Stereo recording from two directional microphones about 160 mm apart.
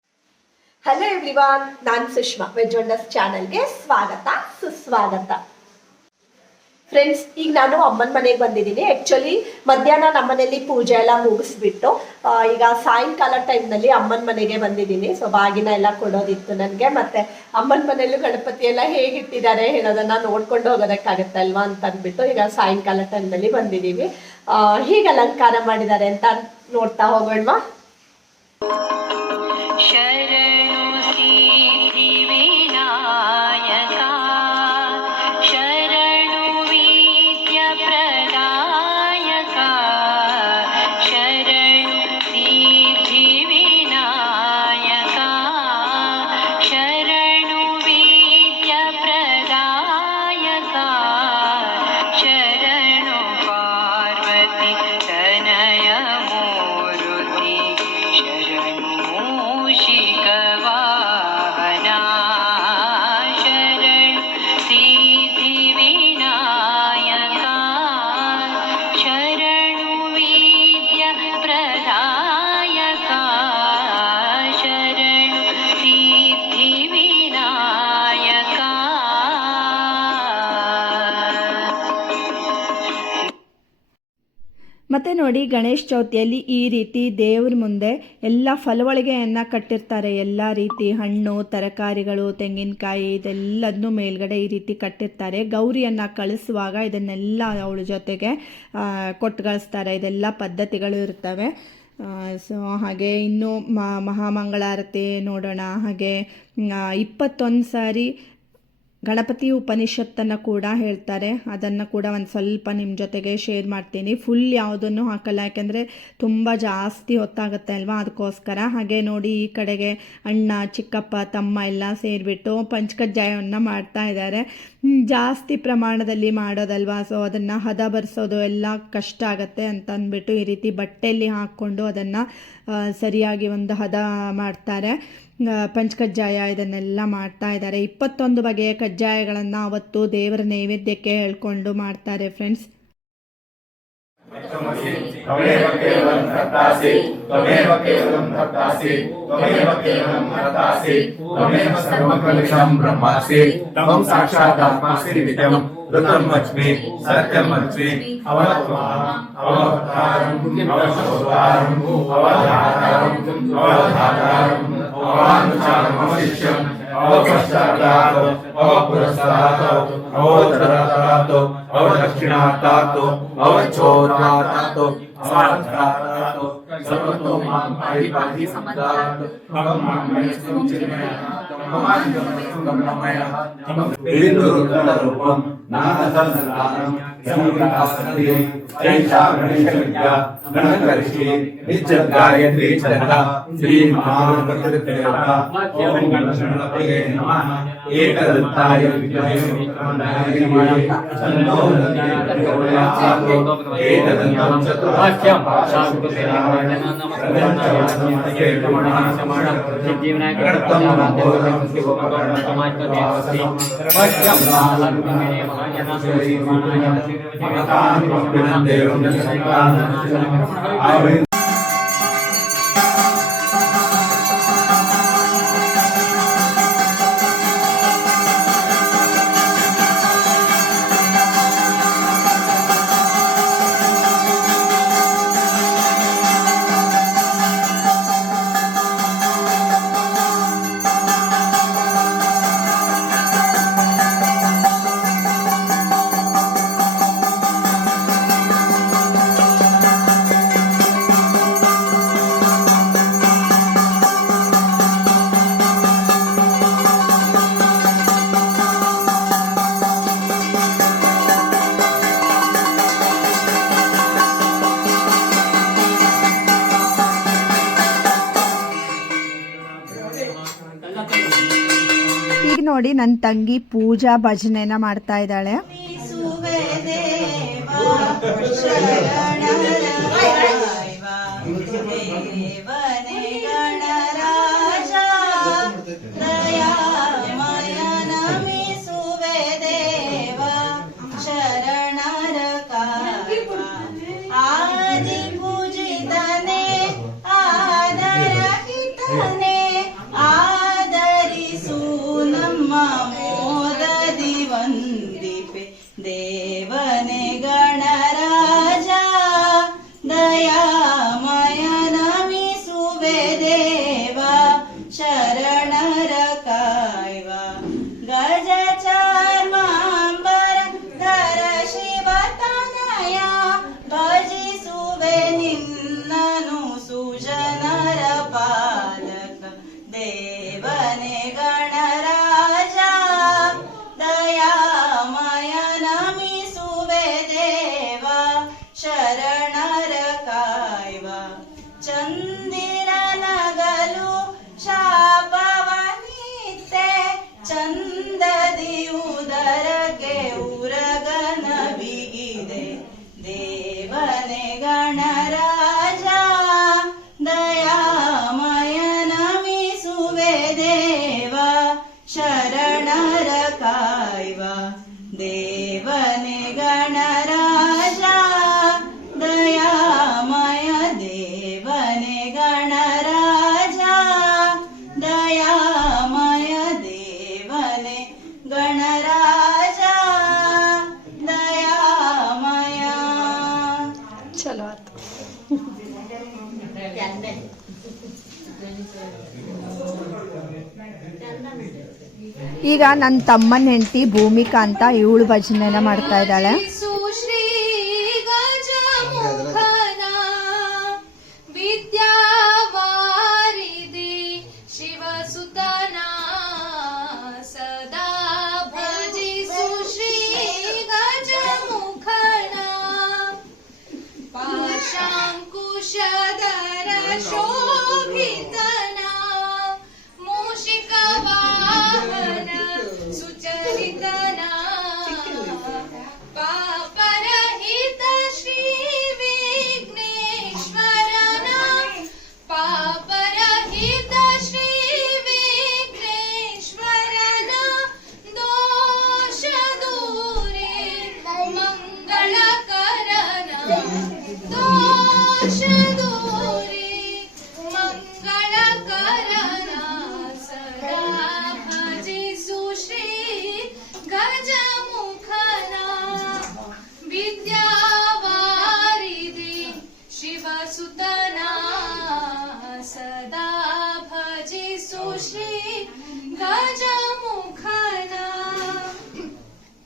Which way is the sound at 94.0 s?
15° left (ahead or behind).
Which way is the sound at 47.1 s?
5° right (ahead or behind).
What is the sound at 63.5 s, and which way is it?
Music, 10° right (ahead or behind).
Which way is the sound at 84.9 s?
10° left (ahead or behind).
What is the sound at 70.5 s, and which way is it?
Music, 5° right (ahead or behind).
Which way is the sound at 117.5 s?
15° left (ahead or behind).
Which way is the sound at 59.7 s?
10° right (ahead or behind).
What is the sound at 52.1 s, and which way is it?
Music, 10° right (ahead or behind).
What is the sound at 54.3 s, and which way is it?
Music, 5° right (ahead or behind).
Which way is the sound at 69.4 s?
5° right (ahead or behind).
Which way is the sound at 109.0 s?
20° left (ahead or behind).